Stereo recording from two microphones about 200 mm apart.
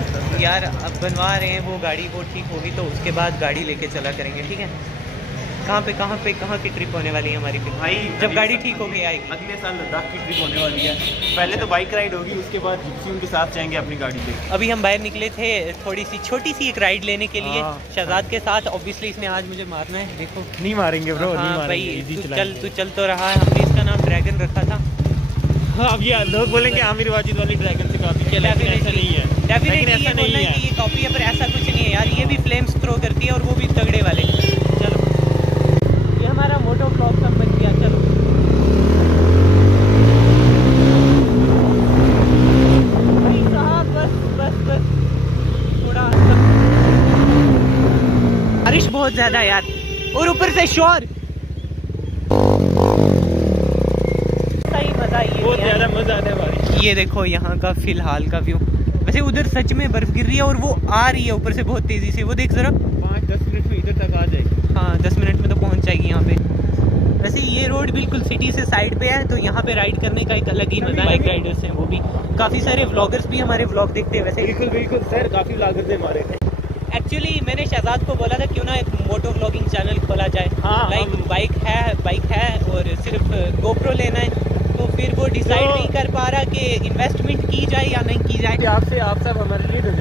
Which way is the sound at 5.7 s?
15° right (ahead or behind).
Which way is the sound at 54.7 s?
5° left (ahead or behind).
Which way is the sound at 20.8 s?
15° left (ahead or behind).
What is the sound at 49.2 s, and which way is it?
Speech, 10° left (ahead or behind).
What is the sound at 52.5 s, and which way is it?
Vehicle, centre (ahead or behind).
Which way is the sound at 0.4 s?
15° right (ahead or behind).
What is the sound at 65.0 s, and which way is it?
Vehicle, centre (ahead or behind).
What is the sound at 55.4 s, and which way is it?
Speech, 30° left (ahead or behind).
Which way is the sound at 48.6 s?
25° left (ahead or behind).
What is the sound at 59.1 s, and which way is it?
Speech, 5° left (ahead or behind).